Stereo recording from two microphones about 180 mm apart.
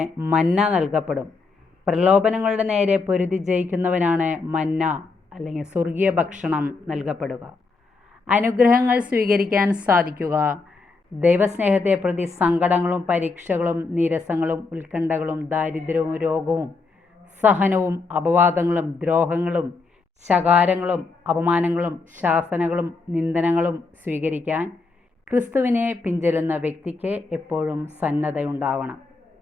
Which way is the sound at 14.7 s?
10° right (ahead or behind).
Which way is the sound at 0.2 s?
10° right (ahead or behind).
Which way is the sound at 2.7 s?
35° right (ahead or behind).